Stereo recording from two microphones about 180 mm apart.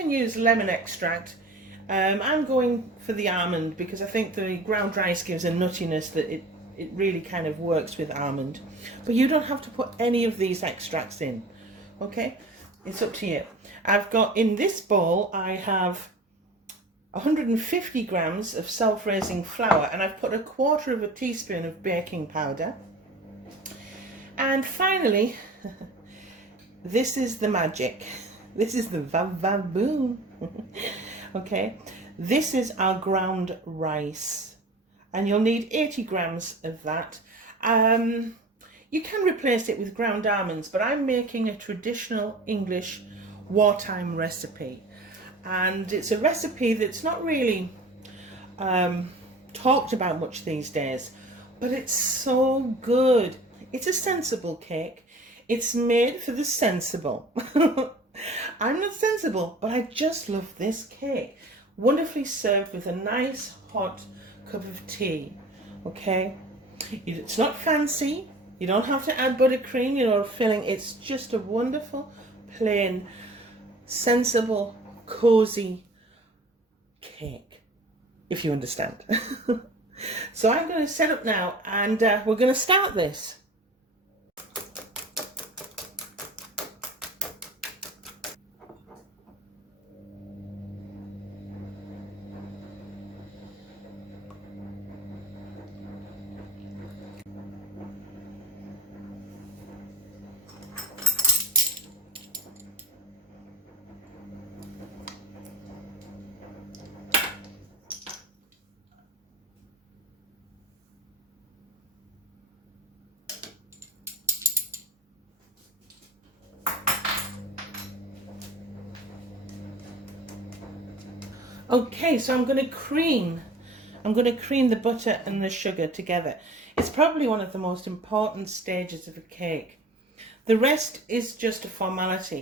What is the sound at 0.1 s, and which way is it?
Speech, 50° right (ahead or behind).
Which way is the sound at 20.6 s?
45° right (ahead or behind).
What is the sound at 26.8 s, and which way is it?
Speech, 40° right (ahead or behind).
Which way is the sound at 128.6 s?
45° right (ahead or behind).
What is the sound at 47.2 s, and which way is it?
Speech, 50° right (ahead or behind).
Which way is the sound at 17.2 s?
45° right (ahead or behind).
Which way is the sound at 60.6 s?
45° right (ahead or behind).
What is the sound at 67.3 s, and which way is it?
Speech, 40° right (ahead or behind).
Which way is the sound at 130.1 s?
35° right (ahead or behind).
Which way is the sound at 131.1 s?
50° right (ahead or behind).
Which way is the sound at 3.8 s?
50° right (ahead or behind).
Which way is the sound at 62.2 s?
50° right (ahead or behind).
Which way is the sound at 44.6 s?
55° right (ahead or behind).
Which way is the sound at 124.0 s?
40° right (ahead or behind).